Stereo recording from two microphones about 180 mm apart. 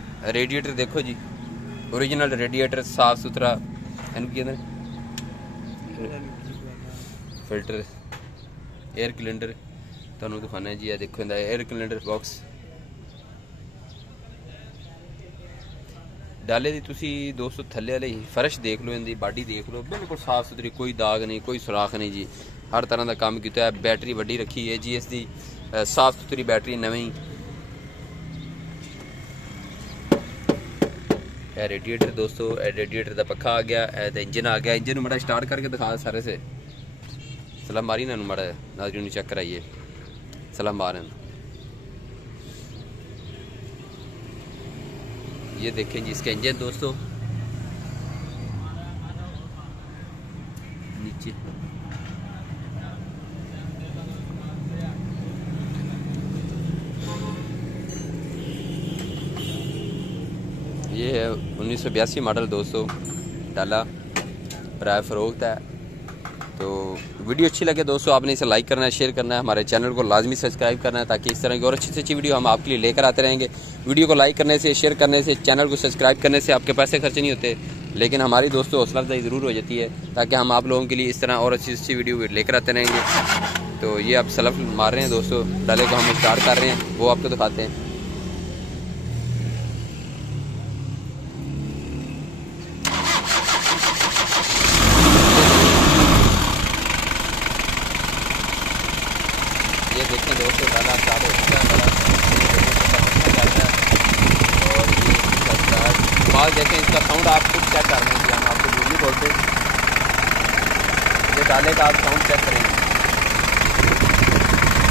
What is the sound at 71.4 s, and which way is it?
Speech, 10° right (ahead or behind).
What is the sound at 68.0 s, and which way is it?
Speech, 10° right (ahead or behind).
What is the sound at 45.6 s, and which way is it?
Speech, 5° left (ahead or behind).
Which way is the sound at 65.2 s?
10° left (ahead or behind).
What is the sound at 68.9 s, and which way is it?
Speech, centre (ahead or behind).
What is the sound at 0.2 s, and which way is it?
Speech, centre (ahead or behind).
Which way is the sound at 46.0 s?
Centre (ahead or behind).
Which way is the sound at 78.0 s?
15° right (ahead or behind).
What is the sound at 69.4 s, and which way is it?
Speech, 15° right (ahead or behind).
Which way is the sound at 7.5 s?
10° left (ahead or behind).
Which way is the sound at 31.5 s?
5° right (ahead or behind).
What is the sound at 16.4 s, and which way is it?
Speech, centre (ahead or behind).